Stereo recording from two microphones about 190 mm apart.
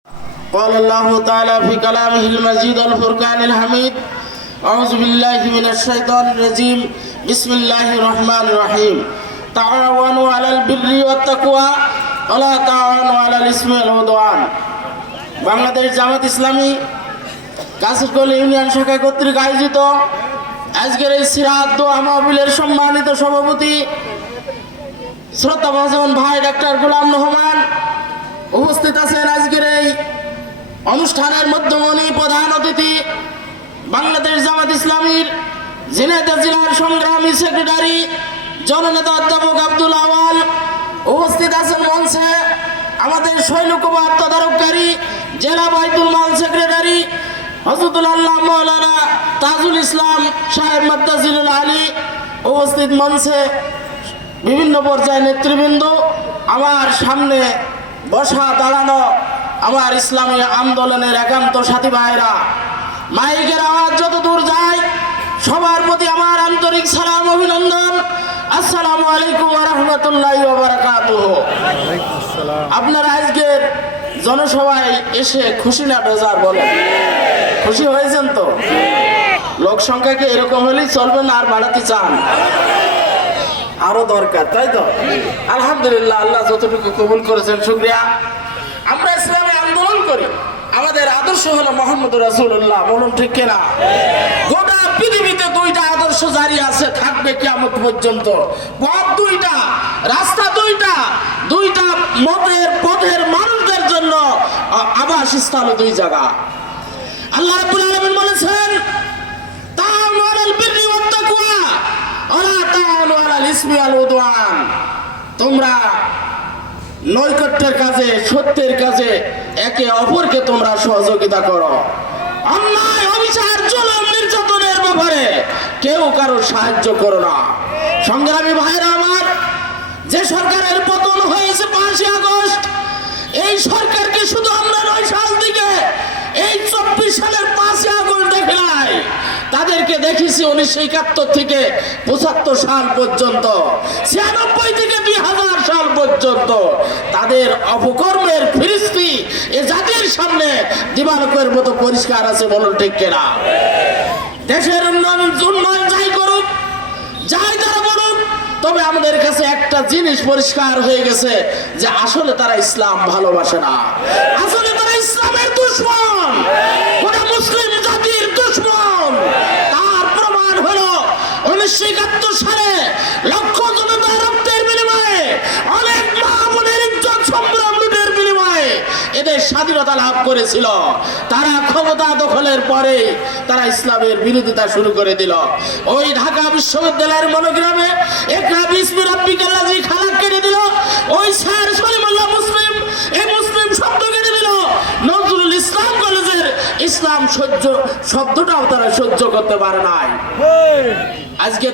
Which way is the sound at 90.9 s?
55° left (ahead or behind).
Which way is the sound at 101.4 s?
30° right (ahead or behind).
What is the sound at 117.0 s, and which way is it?
A man's voice, 50° right (ahead or behind).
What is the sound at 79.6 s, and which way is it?
A man's voice, 35° right (ahead or behind).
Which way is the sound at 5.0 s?
35° right (ahead or behind).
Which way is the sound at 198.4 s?
35° right (ahead or behind).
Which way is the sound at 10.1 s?
35° right (ahead or behind).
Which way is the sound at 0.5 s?
40° right (ahead or behind).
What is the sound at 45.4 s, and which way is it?
A man's voice, 40° right (ahead or behind).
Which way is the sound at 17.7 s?
40° right (ahead or behind).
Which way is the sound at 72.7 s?
40° right (ahead or behind).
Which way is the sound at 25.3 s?
40° right (ahead or behind).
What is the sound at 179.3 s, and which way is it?
A man's voice, 40° right (ahead or behind).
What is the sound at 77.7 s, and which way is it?
A man's voice, 40° right (ahead or behind).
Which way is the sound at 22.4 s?
40° right (ahead or behind).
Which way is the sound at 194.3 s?
35° right (ahead or behind).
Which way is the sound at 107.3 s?
40° right (ahead or behind).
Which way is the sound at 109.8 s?
45° right (ahead or behind).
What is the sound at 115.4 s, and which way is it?
A man's voice, 55° right (ahead or behind).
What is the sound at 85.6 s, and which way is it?
A man's voice, 30° left (ahead or behind).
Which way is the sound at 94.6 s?
40° left (ahead or behind).